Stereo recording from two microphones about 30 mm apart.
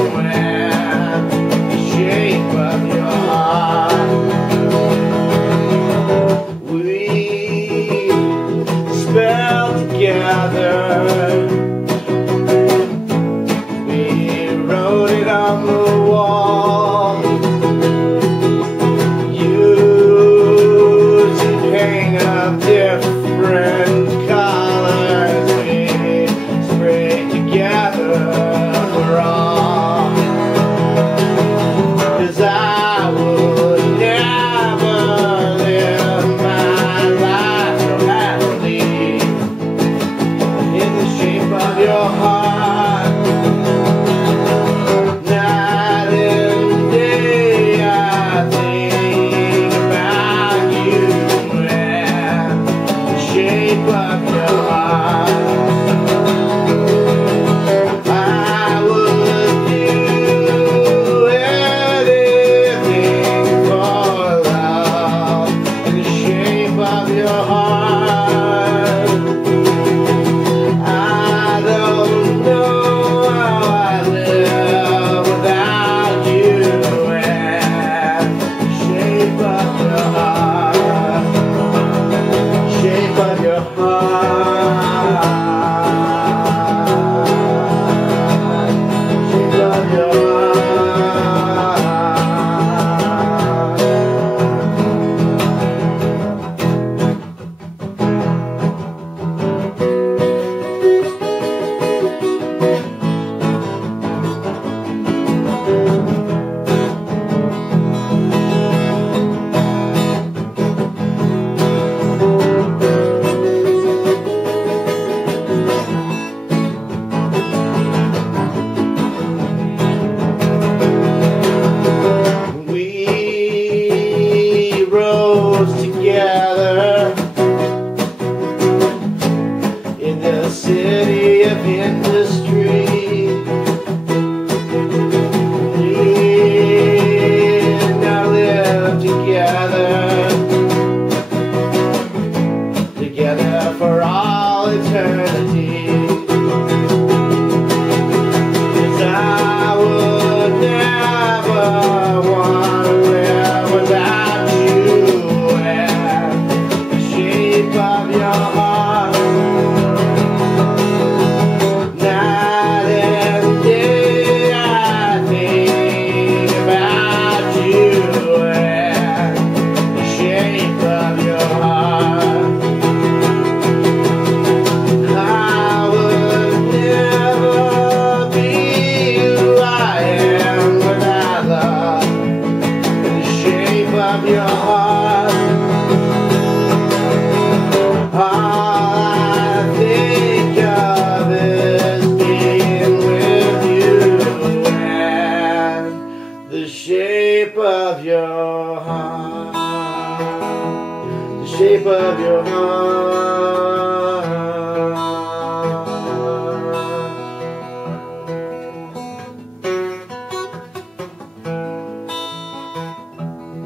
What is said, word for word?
City of industry, we now live together, together for all eternity. 'Cause I would never want to live without you and the shape of your heart. The shape of your heart, the shape of your heart.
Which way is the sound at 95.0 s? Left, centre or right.
Centre.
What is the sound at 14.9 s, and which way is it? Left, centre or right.
Music, centre.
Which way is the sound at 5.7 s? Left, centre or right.
Centre.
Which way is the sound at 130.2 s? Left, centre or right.
Centre.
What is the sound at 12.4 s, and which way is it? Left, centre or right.
Music, centre.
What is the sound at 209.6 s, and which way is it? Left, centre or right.
Music, centre.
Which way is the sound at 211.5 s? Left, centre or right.
Centre.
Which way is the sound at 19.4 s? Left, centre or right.
Centre.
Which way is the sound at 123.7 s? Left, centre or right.
Centre.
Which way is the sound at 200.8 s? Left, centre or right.
Centre.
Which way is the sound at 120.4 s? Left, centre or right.
Centre.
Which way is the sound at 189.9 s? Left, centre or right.
Centre.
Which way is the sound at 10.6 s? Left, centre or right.
Centre.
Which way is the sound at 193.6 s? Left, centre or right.
Left.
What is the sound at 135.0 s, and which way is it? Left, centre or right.
Music, centre.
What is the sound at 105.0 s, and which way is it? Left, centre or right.
Music, centre.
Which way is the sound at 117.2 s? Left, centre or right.
Centre.